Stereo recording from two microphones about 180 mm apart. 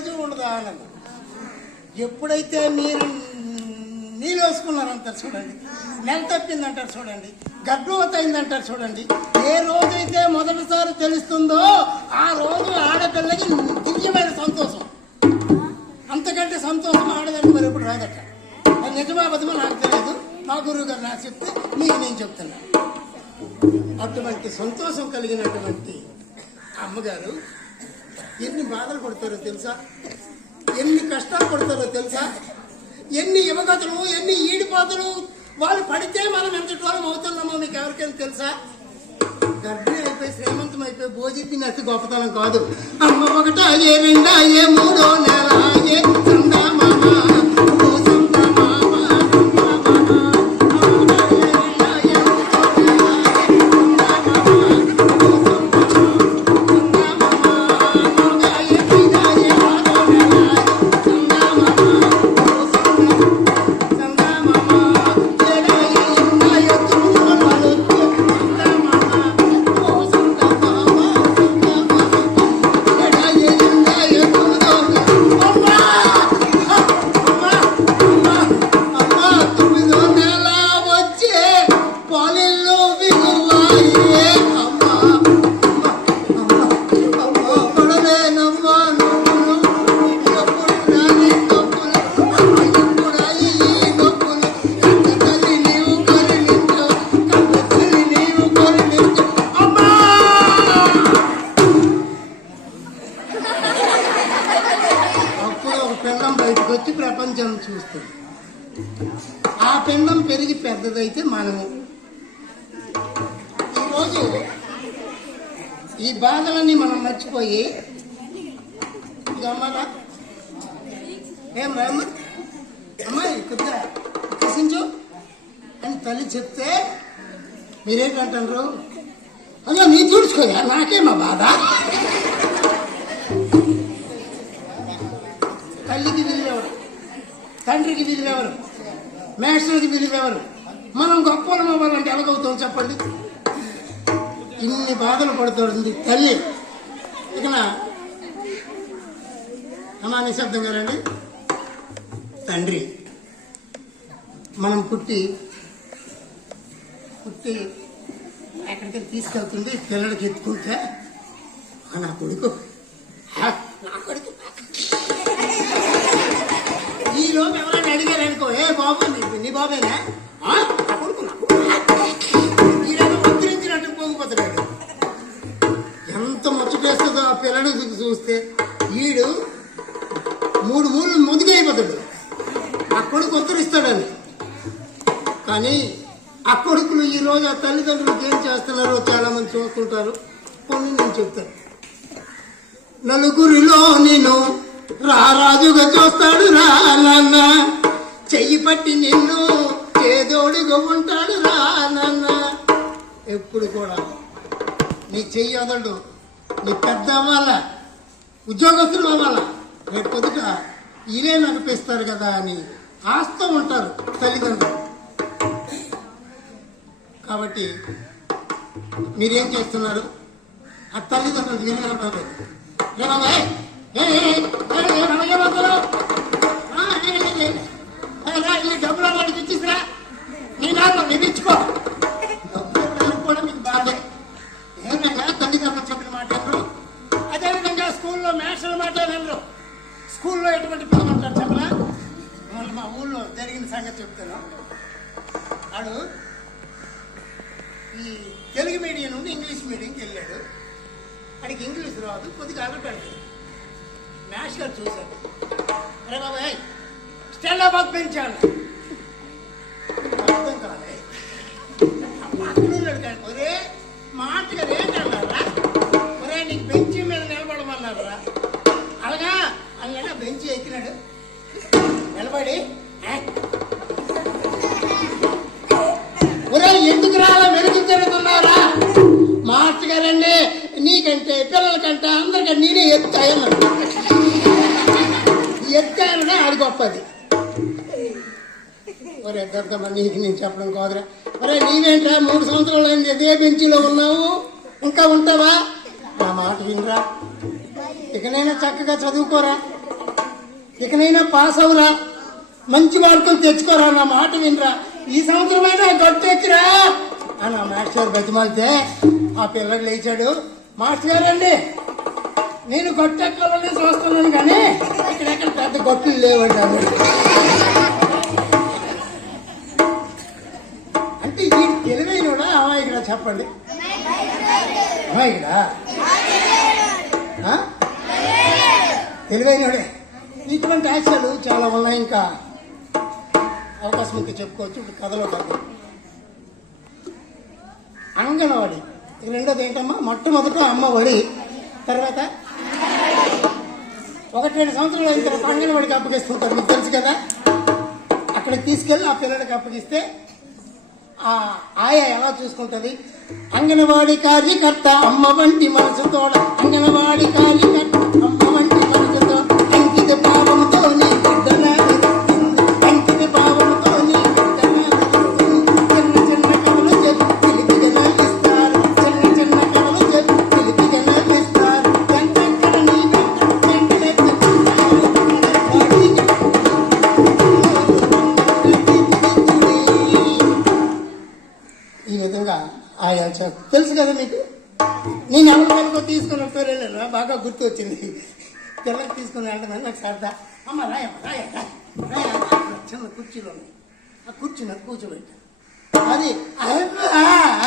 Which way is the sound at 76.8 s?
25° right (ahead or behind).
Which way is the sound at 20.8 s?
Centre (ahead or behind).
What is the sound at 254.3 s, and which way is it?
A man's voice, 5° right (ahead or behind).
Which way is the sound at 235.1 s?
Centre (ahead or behind).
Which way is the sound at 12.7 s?
Centre (ahead or behind).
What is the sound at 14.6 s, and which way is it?
Music, 25° right (ahead or behind).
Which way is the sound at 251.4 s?
Centre (ahead or behind).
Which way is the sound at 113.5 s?
25° right (ahead or behind).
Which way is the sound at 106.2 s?
25° right (ahead or behind).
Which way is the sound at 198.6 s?
30° right (ahead or behind).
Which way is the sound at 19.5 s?
25° right (ahead or behind).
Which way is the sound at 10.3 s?
25° right (ahead or behind).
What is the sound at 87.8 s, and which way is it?
Music, 25° right (ahead or behind).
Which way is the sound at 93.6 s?
25° right (ahead or behind).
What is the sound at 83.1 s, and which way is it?
Music, 25° right (ahead or behind).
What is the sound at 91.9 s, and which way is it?
Music, 25° right (ahead or behind).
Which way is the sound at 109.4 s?
25° right (ahead or behind).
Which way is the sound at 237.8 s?
Centre (ahead or behind).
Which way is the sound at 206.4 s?
30° right (ahead or behind).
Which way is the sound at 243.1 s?
Centre (ahead or behind).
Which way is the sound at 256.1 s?
Centre (ahead or behind).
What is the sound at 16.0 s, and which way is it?
A man's voice, centre (ahead or behind).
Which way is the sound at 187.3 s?
30° right (ahead or behind).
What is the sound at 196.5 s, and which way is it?
Music, 30° right (ahead or behind).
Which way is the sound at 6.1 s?
Centre (ahead or behind).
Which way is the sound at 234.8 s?
Centre (ahead or behind).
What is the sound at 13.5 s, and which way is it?
A man's voice, 25° right (ahead or behind).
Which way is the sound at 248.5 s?
Centre (ahead or behind).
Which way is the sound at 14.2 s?
Centre (ahead or behind).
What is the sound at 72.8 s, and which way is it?
Music, 30° right (ahead or behind).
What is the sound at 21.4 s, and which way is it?
A man's voice, 25° right (ahead or behind).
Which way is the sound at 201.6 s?
30° right (ahead or behind).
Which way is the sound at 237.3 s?
Centre (ahead or behind).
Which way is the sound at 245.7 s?
Centre (ahead or behind).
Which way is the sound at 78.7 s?
25° right (ahead or behind).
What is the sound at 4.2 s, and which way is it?
A man's voice, centre (ahead or behind).